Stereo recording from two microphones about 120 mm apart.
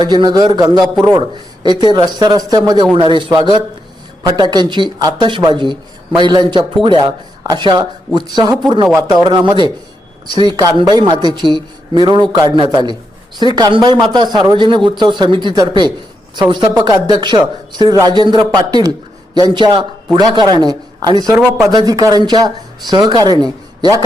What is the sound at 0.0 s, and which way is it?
A man's voice, 35° right (ahead or behind).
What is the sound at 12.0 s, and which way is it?
A man's voice, 40° right (ahead or behind).